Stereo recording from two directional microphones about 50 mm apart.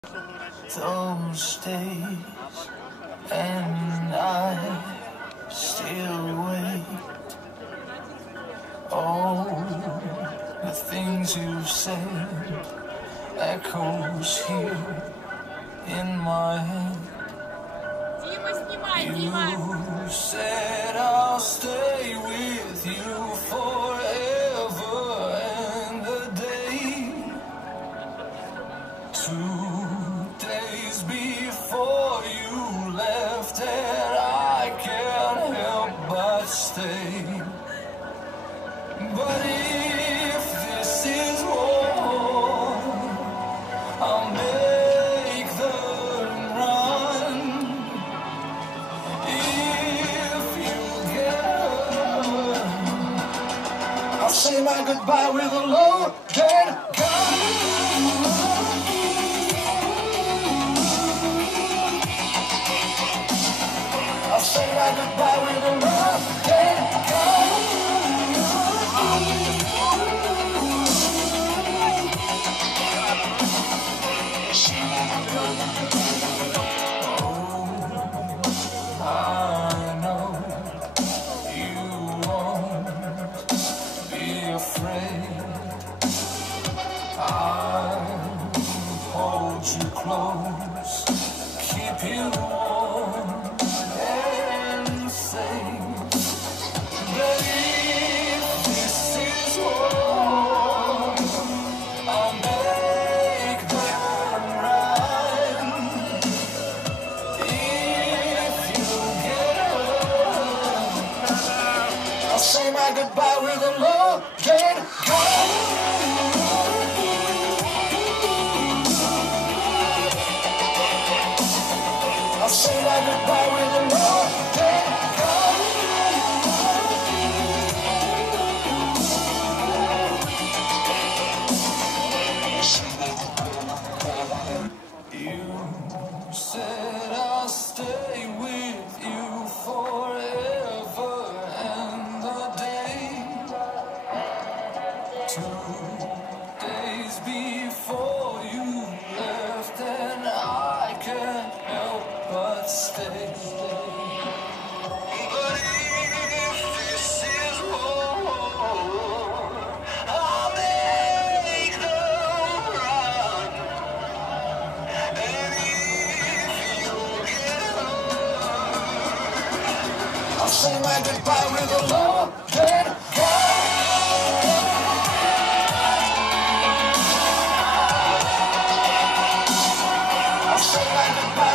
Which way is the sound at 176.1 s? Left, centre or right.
Centre.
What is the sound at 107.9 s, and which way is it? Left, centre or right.
Music, left.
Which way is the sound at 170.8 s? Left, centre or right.
Centre.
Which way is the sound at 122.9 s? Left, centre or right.
Left.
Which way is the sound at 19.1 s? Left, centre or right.
Right.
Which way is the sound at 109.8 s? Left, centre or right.
Left.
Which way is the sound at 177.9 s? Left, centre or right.
Centre.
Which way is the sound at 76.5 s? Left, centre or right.
Centre.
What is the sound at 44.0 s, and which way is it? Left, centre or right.
Music, centre.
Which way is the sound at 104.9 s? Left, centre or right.
Centre.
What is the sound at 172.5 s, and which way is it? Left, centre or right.
Music, centre.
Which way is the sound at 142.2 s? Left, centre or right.
Centre.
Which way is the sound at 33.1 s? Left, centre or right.
Left.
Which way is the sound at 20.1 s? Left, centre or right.
Centre.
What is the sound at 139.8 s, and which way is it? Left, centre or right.
Music, centre.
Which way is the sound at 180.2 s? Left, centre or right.
Centre.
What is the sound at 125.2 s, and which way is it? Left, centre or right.
Music, left.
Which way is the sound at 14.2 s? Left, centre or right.
Centre.